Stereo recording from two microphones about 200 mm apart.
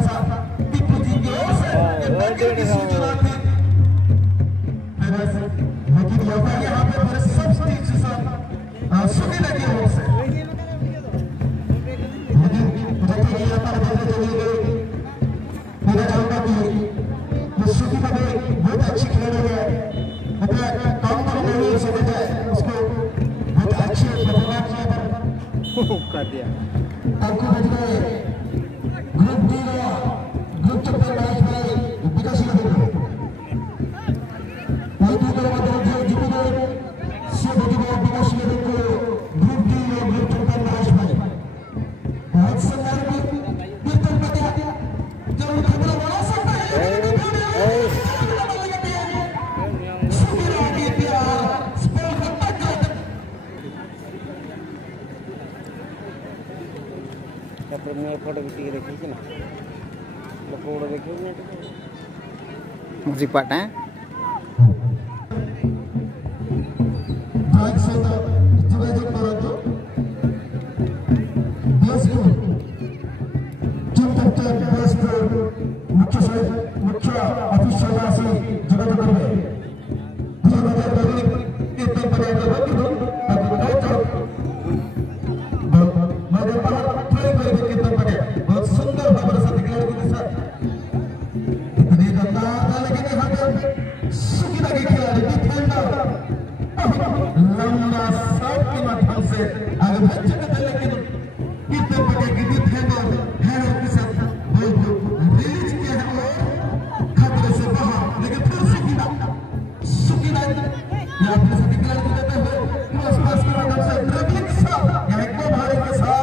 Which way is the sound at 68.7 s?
20° left (ahead or behind).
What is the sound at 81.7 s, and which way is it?
Music, 5° right (ahead or behind).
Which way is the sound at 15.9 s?
Centre (ahead or behind).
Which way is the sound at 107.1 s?
45° left (ahead or behind).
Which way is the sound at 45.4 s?
30° left (ahead or behind).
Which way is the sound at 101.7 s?
40° left (ahead or behind).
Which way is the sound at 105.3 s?
50° left (ahead or behind).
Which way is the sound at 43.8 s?
30° left (ahead or behind).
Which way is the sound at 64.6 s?
30° left (ahead or behind).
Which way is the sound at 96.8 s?
10° left (ahead or behind).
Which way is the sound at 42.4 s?
30° left (ahead or behind).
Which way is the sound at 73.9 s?
25° left (ahead or behind).